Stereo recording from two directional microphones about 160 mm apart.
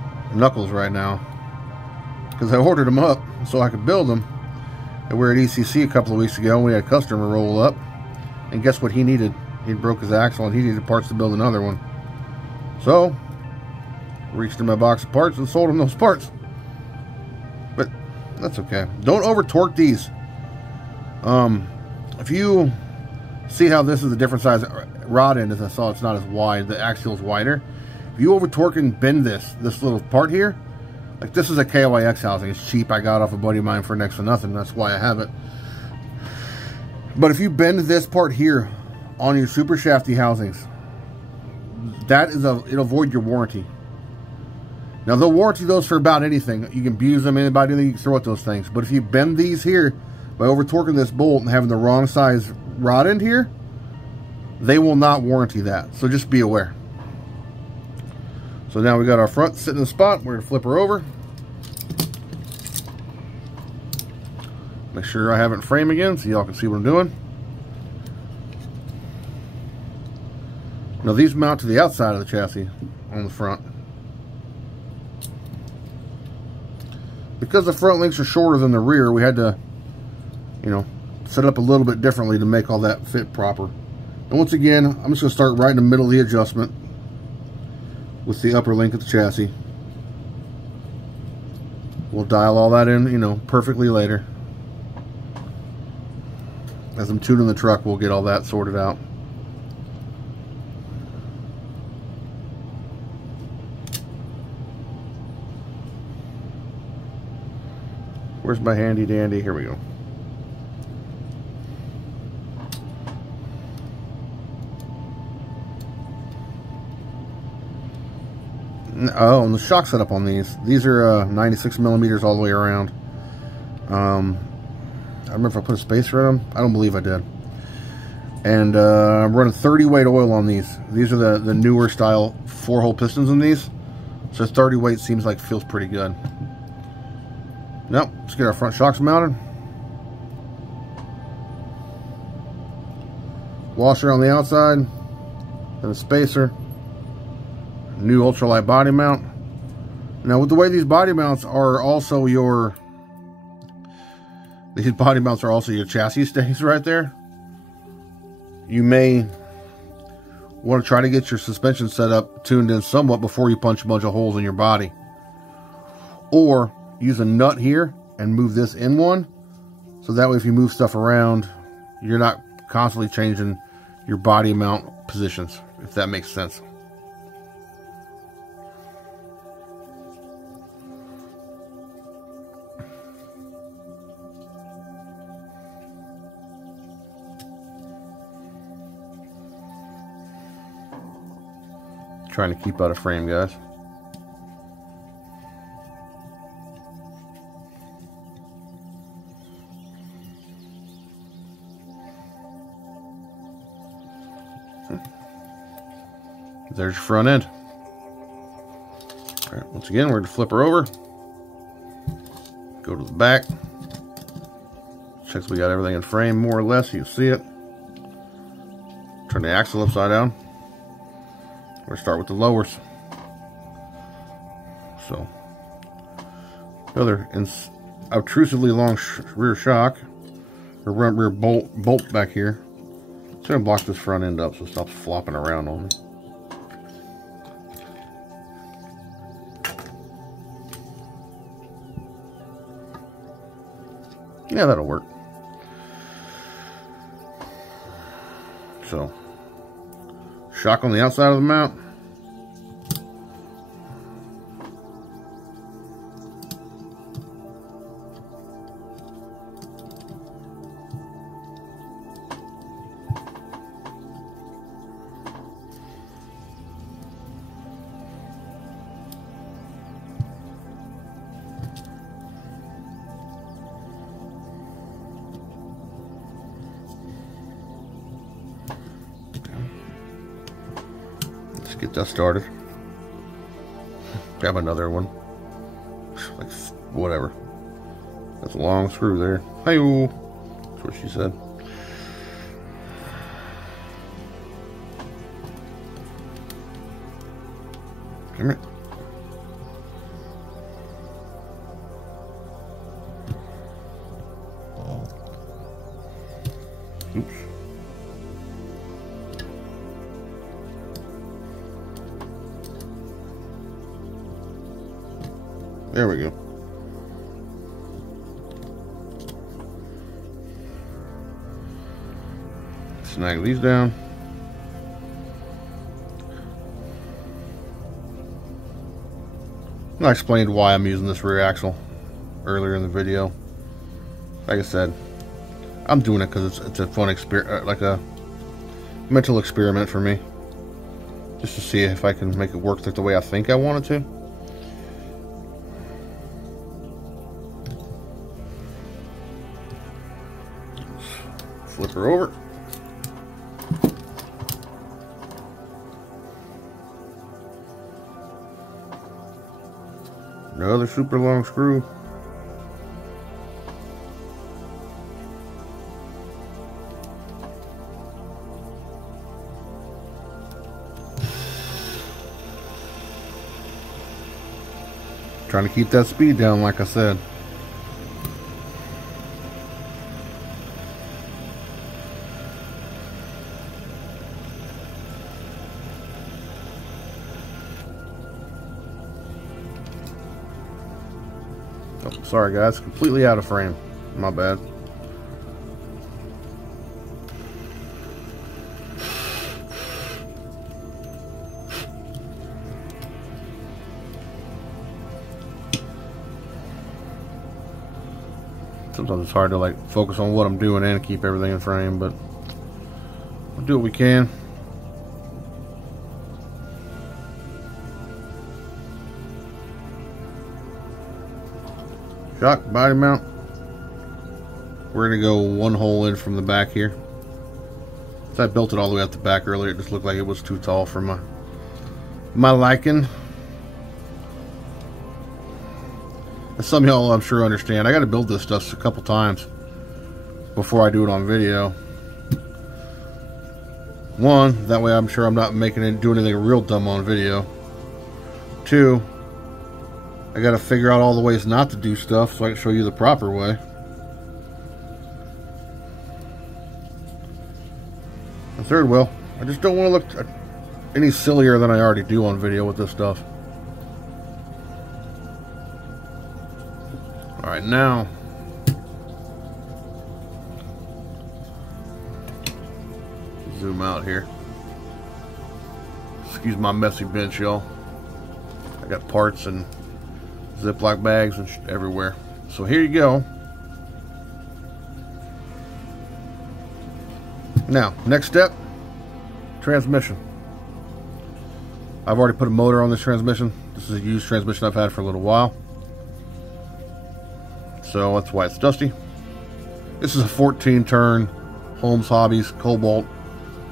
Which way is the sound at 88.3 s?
25° right (ahead or behind).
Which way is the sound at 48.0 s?
10° right (ahead or behind).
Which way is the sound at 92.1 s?
20° right (ahead or behind).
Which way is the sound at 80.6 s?
15° right (ahead or behind).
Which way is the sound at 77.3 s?
25° right (ahead or behind).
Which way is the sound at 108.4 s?
5° right (ahead or behind).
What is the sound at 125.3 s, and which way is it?
Speech, 30° right (ahead or behind).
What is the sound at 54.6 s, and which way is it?
Speech, 10° right (ahead or behind).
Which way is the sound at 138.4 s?
15° right (ahead or behind).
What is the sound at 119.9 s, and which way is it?
Speech, 20° right (ahead or behind).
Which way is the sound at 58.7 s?
10° right (ahead or behind).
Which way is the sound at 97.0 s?
20° right (ahead or behind).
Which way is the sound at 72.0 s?
10° right (ahead or behind).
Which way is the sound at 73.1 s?
5° left (ahead or behind).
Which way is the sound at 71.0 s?
10° right (ahead or behind).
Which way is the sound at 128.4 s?
15° right (ahead or behind).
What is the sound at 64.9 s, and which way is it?
Speech, 10° right (ahead or behind).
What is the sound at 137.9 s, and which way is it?
Speech, centre (ahead or behind).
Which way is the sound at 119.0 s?
15° right (ahead or behind).